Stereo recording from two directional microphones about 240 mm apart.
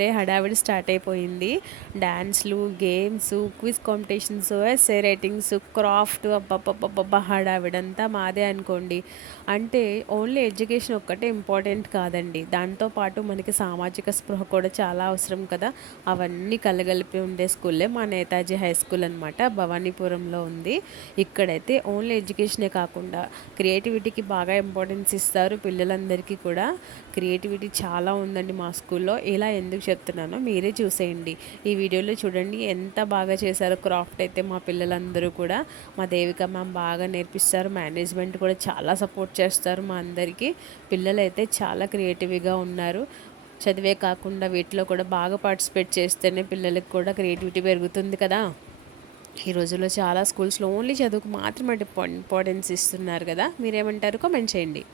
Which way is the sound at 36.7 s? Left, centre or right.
Right.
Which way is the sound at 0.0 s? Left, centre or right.
Right.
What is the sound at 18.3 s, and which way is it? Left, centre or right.
Speech, right.